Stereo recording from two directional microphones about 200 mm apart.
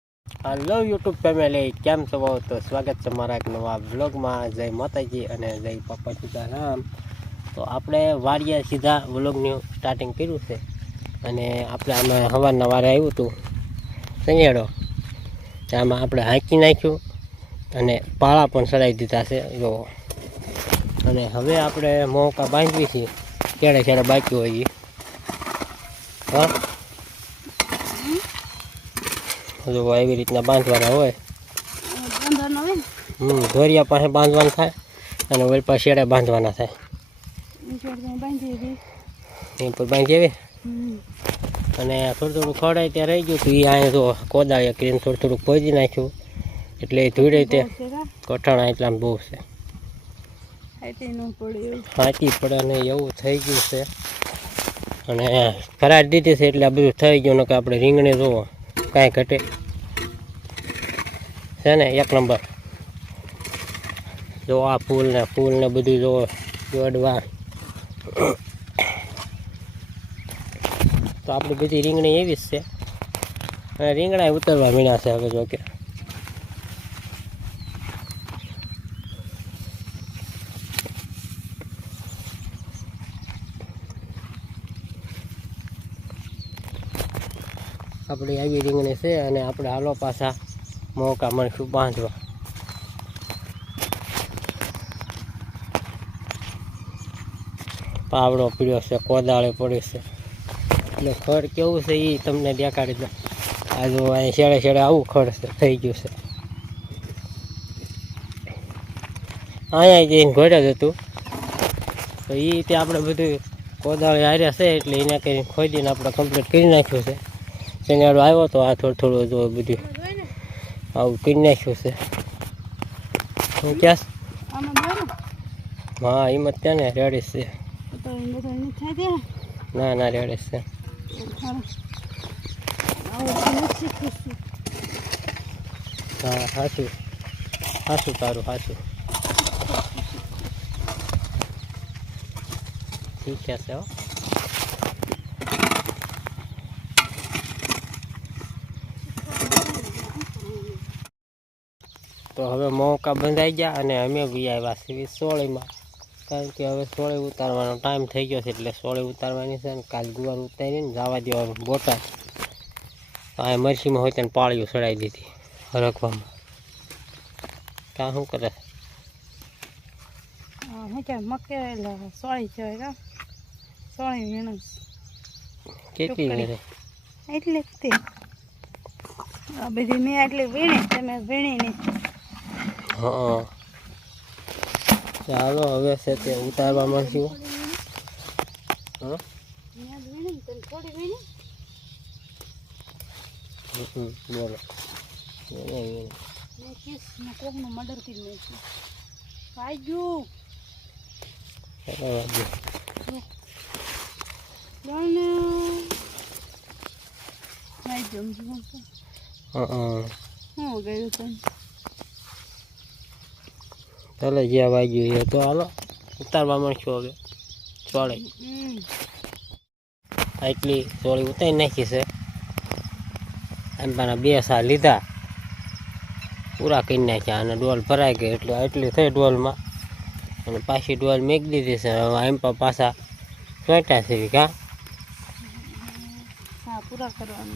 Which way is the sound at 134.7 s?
50° left (ahead or behind).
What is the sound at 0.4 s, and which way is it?
Speech, 5° left (ahead or behind).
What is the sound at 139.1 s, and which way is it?
Pigeon, 20° left (ahead or behind).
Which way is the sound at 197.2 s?
10° left (ahead or behind).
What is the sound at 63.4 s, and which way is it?
Motorcycle, 60° left (ahead or behind).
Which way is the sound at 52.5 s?
25° left (ahead or behind).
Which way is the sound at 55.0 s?
Centre (ahead or behind).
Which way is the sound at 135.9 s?
50° left (ahead or behind).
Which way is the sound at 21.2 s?
20° left (ahead or behind).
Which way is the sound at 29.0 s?
Centre (ahead or behind).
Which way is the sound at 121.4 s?
15° right (ahead or behind).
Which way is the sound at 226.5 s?
5° left (ahead or behind).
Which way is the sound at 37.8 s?
5° right (ahead or behind).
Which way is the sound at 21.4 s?
10° left (ahead or behind).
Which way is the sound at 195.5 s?
35° left (ahead or behind).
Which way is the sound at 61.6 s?
10° right (ahead or behind).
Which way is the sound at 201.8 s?
30° left (ahead or behind).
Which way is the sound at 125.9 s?
10° right (ahead or behind).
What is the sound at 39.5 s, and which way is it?
Speech, 10° right (ahead or behind).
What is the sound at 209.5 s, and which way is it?
Speech, centre (ahead or behind).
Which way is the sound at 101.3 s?
10° left (ahead or behind).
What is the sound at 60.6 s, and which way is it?
Vehicle, 60° left (ahead or behind).